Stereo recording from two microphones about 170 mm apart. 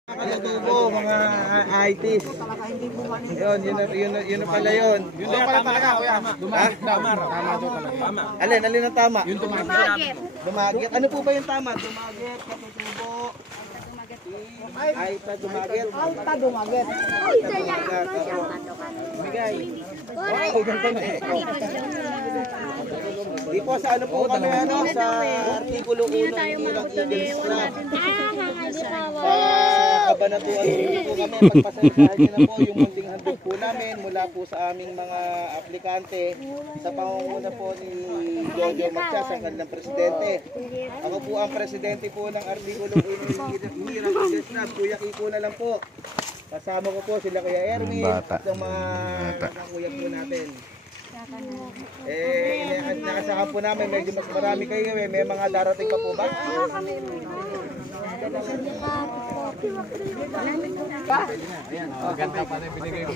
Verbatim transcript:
Tubo, mga I Ts. Yun, yun, yun, yun pala yun. Yun na pala talaga, kuya. Dumagit. Tama, tama to talaga. Tama. Alin, alin ang tama? Yung dumagit. Dumagit. Ano po ba yung tama? Dumagit, katutubo. Ay, ta dumagit. Ay, ta dumagit. Ay, ta dumagit. Bigay. Wow, ganda na eh. Di po sa ano po kami, ano, sa artikulo uno ng Eagles Club. Kabanatuan po kami, pagpasayahan niyo na po yung munting handog po namin mula po sa aming mga aplikante sa pangunguna po ni Jojo Magtias, ang kanilang presidente. Ako po ang presidente po ng artikulo uno ng Eagles Club. Kuya Kiko na lang po. Kasama ko po sila Kuya Erwin at ang mga kuya po natin. Eh, nakasakan po namin, medyo mas marami kayo eh. May mga darating pa po ba? Ayan, oh, ganda pa na binigay ko.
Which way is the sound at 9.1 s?
40° right (ahead or behind).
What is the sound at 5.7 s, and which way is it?
Speech, 25° right (ahead or behind).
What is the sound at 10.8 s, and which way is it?
Speech, 30° right (ahead or behind).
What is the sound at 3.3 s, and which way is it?
A man's voice, 75° right (ahead or behind).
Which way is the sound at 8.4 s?
50° right (ahead or behind).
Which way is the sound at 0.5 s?
75° right (ahead or behind).